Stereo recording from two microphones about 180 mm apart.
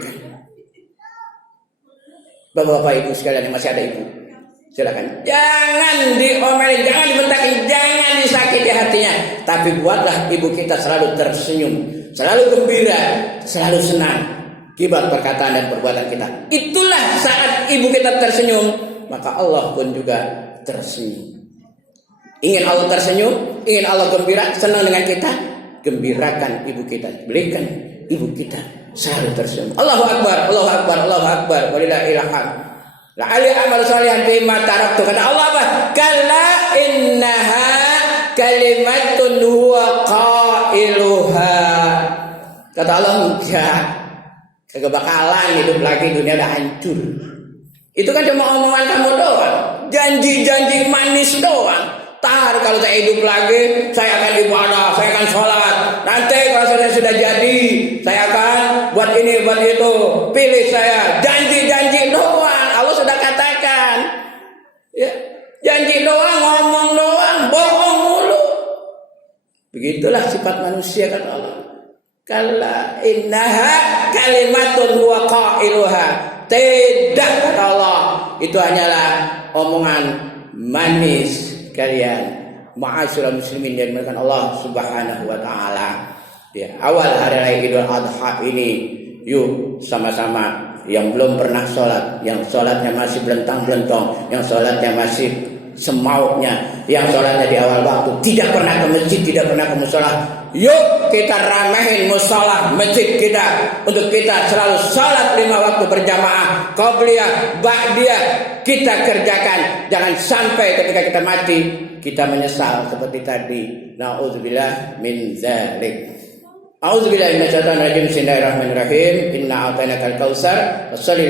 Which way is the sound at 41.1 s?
20° left (ahead or behind).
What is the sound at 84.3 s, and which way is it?
A man's voice, 15° left (ahead or behind).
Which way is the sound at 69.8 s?
15° left (ahead or behind).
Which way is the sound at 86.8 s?
15° left (ahead or behind).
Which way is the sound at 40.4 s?
20° left (ahead or behind).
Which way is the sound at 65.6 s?
15° left (ahead or behind).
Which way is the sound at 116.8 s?
15° left (ahead or behind).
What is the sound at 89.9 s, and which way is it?
A man's voice, 15° left (ahead or behind).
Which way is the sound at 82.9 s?
15° left (ahead or behind).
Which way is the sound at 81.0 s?
15° left (ahead or behind).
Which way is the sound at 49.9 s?
15° left (ahead or behind).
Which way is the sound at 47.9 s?
20° left (ahead or behind).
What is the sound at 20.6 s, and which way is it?
A man's voice, 15° left (ahead or behind).